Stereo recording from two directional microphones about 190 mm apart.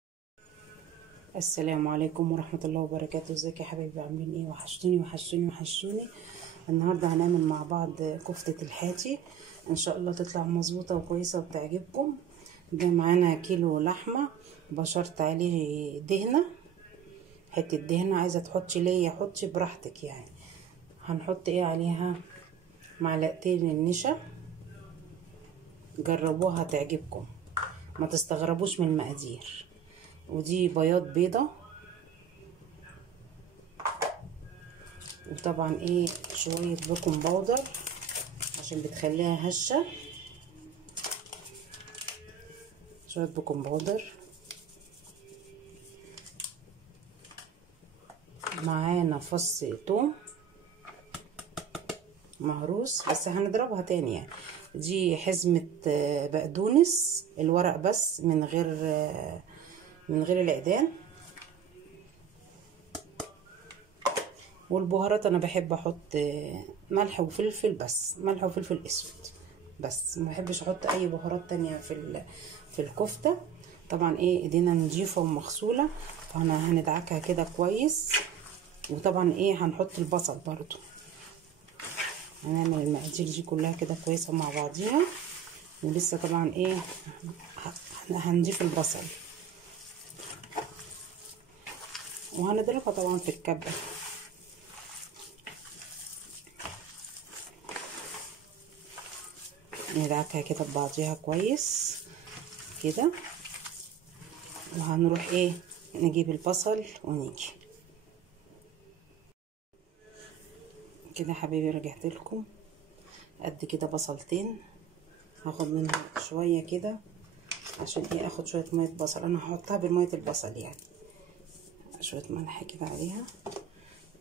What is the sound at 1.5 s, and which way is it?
A woman's voice, 45° right (ahead or behind).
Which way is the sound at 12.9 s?
40° right (ahead or behind).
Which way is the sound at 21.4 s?
35° right (ahead or behind).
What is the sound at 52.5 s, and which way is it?
A woman's voice, 40° right (ahead or behind).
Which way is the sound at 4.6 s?
35° right (ahead or behind).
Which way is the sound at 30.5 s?
40° right (ahead or behind).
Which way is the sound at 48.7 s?
35° right (ahead or behind).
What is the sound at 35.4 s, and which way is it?
Speech, 35° right (ahead or behind).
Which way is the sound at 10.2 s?
40° right (ahead or behind).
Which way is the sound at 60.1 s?
45° right (ahead or behind).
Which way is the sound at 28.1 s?
35° right (ahead or behind).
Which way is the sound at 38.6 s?
45° right (ahead or behind).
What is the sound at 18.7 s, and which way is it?
Speech, 40° right (ahead or behind).